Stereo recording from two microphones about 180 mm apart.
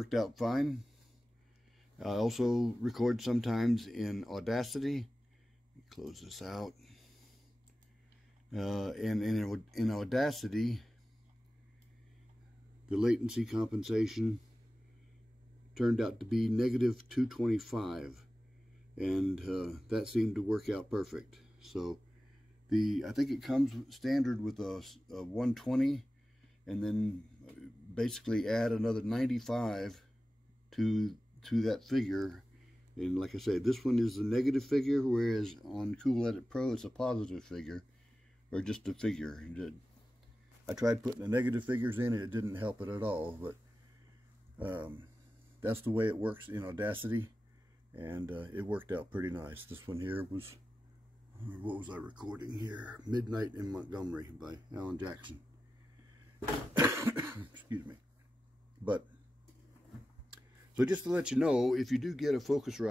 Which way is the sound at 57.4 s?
25° right (ahead or behind).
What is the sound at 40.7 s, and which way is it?
Speech, 20° right (ahead or behind).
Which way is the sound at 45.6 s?
10° right (ahead or behind).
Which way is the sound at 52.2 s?
25° right (ahead or behind).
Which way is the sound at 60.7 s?
5° right (ahead or behind).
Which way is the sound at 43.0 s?
30° right (ahead or behind).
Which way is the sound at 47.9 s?
10° right (ahead or behind).